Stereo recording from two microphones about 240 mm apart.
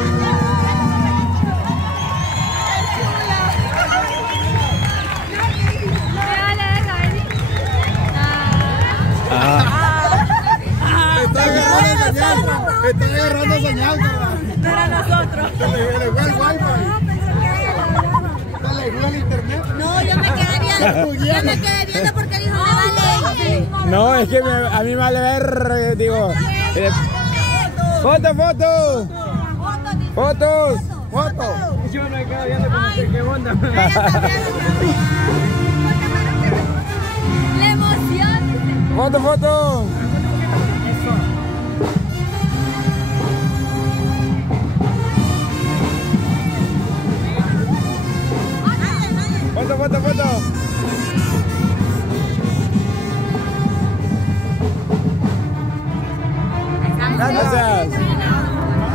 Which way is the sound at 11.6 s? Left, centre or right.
Right.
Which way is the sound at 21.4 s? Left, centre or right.
Left.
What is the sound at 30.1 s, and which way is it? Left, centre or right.
Speech, centre.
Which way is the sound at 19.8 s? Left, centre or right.
Left.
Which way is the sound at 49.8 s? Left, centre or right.
Left.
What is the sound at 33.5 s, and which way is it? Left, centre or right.
Speech, left.